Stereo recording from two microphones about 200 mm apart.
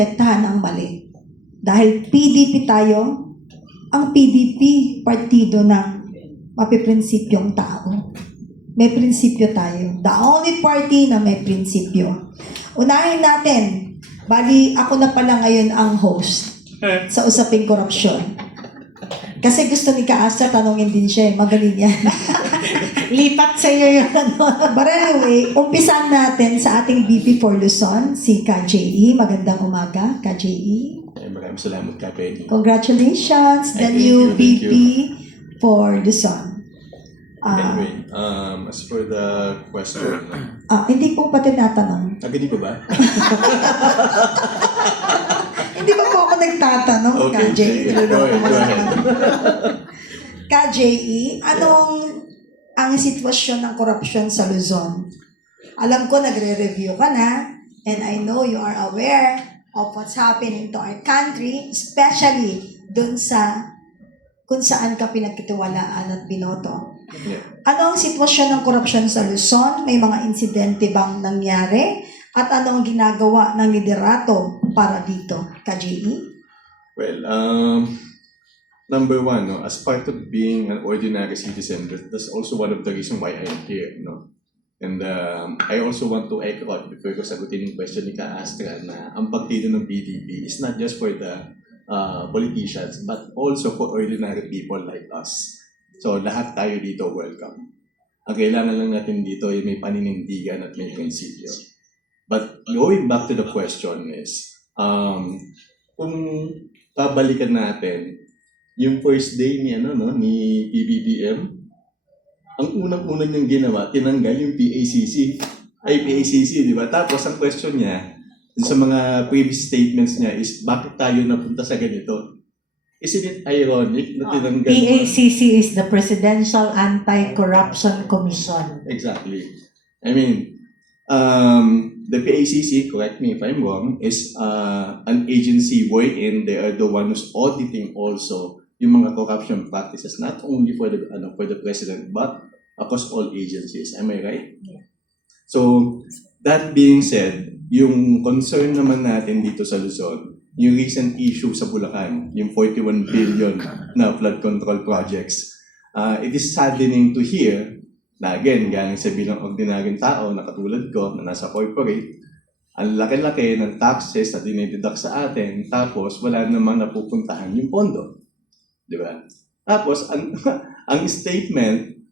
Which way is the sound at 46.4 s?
45° right (ahead or behind).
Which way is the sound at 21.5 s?
40° right (ahead or behind).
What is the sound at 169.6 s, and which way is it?
Speech, 45° right (ahead or behind).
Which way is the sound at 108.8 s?
45° right (ahead or behind).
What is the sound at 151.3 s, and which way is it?
Speech, 45° right (ahead or behind).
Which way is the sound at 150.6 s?
45° right (ahead or behind).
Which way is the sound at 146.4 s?
45° right (ahead or behind).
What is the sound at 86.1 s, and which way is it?
Speech, 45° right (ahead or behind).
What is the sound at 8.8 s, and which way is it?
A woman's voice, 40° right (ahead or behind).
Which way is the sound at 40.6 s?
45° right (ahead or behind).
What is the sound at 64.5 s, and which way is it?
A woman's voice, 45° right (ahead or behind).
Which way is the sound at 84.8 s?
45° right (ahead or behind).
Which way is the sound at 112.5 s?
45° right (ahead or behind).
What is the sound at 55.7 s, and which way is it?
A woman's voice, 45° right (ahead or behind).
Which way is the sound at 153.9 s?
40° right (ahead or behind).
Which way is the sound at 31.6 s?
40° right (ahead or behind).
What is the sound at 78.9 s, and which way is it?
A woman's voice, 40° right (ahead or behind).